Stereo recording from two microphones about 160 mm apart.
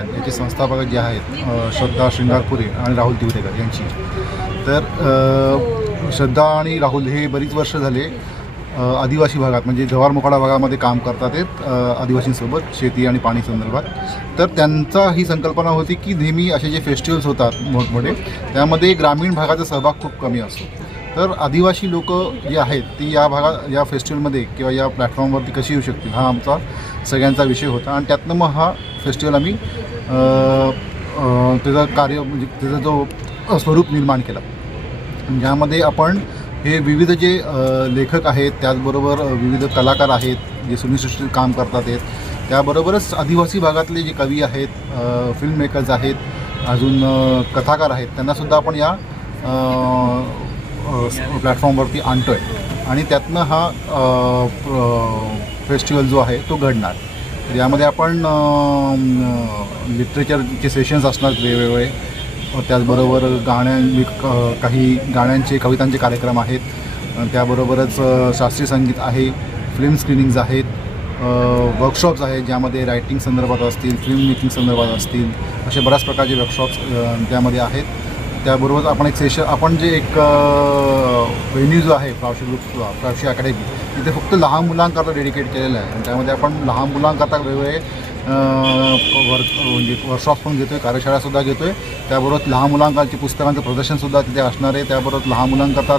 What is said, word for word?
याचे संस्थापक जे आहेत श्रद्धा श्रृंगारपुरे आणि राहुल तिवरेकर यांची, तर श्रद्धा आणि राहुल हे बरीच वर्ष झाले आदिवासी भागात म्हणजे जव्हार मोखाडा भागामध्ये काम करतात आहेत आदिवासींसोबत शेती आणि पाणी संदर्भात. तर त्यांचा ही संकल्पना होती की नेहमी असे जे फेस्टिवल्स होतात मोठमोठे त्यामध्ये ग्रामीण भागाचा सहभाग खूप कमी असतो. तर आदिवासी लोक जे आहेत ती या भागात या फेस्टिवलमध्ये किंवा या प्लॅटफॉर्मवरती कशी येऊ शकतील हा आमचा सगळ्यांचा विषय होता. आणि त्यातनं मग हा फेस्टिवल आम्ही त्याचा कार्य म्हणजे त्याचा जो स्वरूप निर्माण केला, ज्यामध्ये आपण हे विविध जे लेखक आहेत त्याचबरोबर विविध कलाकार आहेत जे सुनिश्चित काम करतात आहेत, त्याबरोबरच आदिवासी भागातले जे कवी आहेत, फिल्म मेकर्स आहेत, अजून कथाकार आहेत, त्यांनासुद्धा आपण या प्लॅटफॉर्मवरती आणतो आहे आणि त्यातनं हा फेस्टिवल जो आहे तो घडणार. तर यामध्ये आपण लिटरेचरचे सेशन्स असणार वेगवेगळे, त्याचबरोबर गाण्या काही गाण्यांचे कवितांचे कार्यक्रम आहेत, त्याबरोबरच शास्त्रीय संगीत आहे, फिल्म स्क्रीनिंग्ज आहेत, वर्कशॉप्स आहेत ज्यामध्ये रायटिंग संदर्भात असतील, फिल्म मेकिंग संदर्भात असतील, असे बऱ्याच प्रकारचे वर्कशॉप्स त्यामध्ये आहेत. त्याबरोबर आपण एक सेशन आपण जे एक व्हेन्यू जो आहे फ्रावशी ग्रुप फ्रावशी अकॅडमी तिथे फक्त लहान मुलांकरता डेडिकेट केलेलं आहे आणि त्यामध्ये आपण लहान मुलांकरता वेगवेगळे वर्क म्हणजे वर्कशॉप्स पण घेतो आहे, कार्यशाळासुद्धा घेतो आहे. त्याबरोबर लहान मुलांची पुस्तकांचं प्रदर्शनसुद्धा तिथे असणार आहे. त्याबरोबर लहान मुलांकरता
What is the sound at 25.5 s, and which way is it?
Speech, 30° left (ahead or behind).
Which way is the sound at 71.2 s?
25° left (ahead or behind).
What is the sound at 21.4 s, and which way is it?
Speech, 30° left (ahead or behind).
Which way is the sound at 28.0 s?
30° left (ahead or behind).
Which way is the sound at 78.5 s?
5° left (ahead or behind).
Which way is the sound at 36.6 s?
30° left (ahead or behind).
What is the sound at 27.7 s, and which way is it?
Speech, 5° left (ahead or behind).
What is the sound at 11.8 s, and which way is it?
Speech, 30° left (ahead or behind).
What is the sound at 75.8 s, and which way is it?
Speech, 5° left (ahead or behind).